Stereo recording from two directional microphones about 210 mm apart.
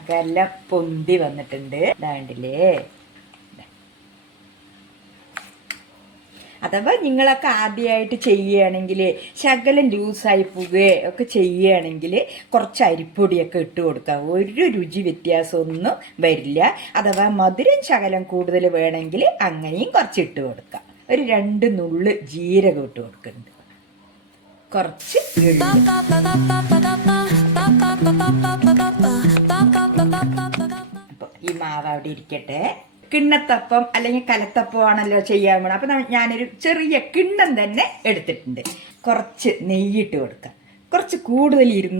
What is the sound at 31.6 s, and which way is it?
Speech, 50° right (ahead or behind).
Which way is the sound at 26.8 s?
Centre (ahead or behind).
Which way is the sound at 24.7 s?
45° right (ahead or behind).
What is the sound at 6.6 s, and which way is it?
A woman's voice, 45° right (ahead or behind).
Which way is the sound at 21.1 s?
40° right (ahead or behind).